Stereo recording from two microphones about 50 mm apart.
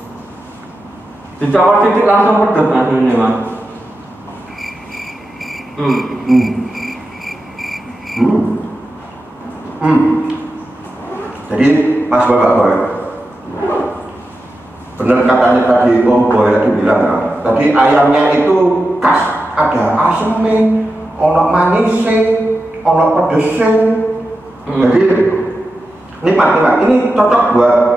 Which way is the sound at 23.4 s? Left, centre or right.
Right.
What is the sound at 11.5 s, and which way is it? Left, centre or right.
A man's voice, right.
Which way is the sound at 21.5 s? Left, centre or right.
Right.